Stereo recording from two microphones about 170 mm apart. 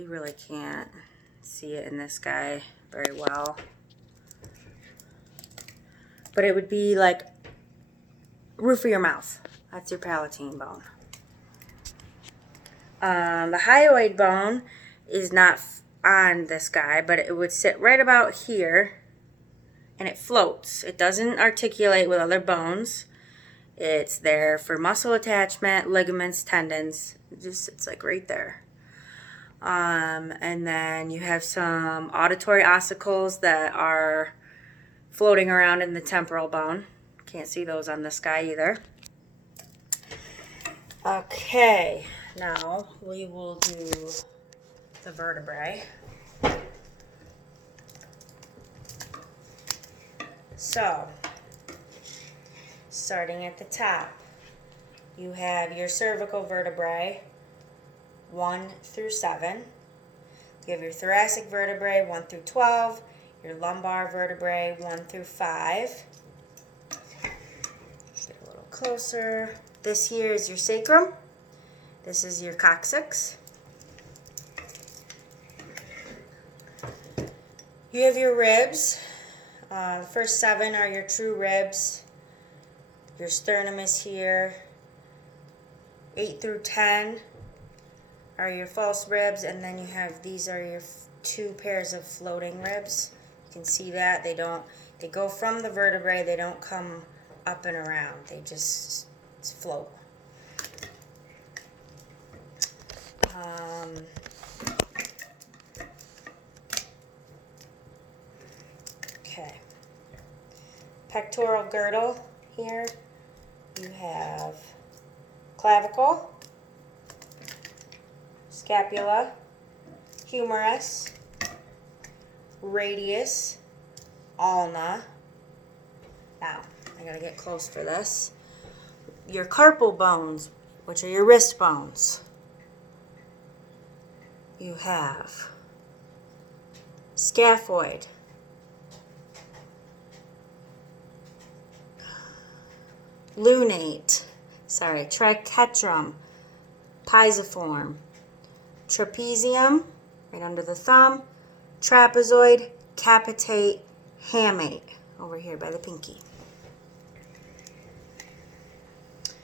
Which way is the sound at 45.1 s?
15° left (ahead or behind).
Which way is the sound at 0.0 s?
10° left (ahead or behind).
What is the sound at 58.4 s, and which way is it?
A woman's voice, 20° left (ahead or behind).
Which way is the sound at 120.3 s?
20° left (ahead or behind).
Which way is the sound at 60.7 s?
20° left (ahead or behind).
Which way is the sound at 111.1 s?
15° left (ahead or behind).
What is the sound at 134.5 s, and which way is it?
Speech, 25° left (ahead or behind).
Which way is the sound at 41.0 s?
Centre (ahead or behind).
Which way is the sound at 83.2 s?
25° left (ahead or behind).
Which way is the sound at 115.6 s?
20° left (ahead or behind).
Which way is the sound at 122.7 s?
20° left (ahead or behind).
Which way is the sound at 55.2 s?
20° left (ahead or behind).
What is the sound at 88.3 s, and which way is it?
Speech, 20° left (ahead or behind).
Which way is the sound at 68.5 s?
25° left (ahead or behind).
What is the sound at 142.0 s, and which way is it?
Music, 25° left (ahead or behind).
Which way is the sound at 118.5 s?
20° left (ahead or behind).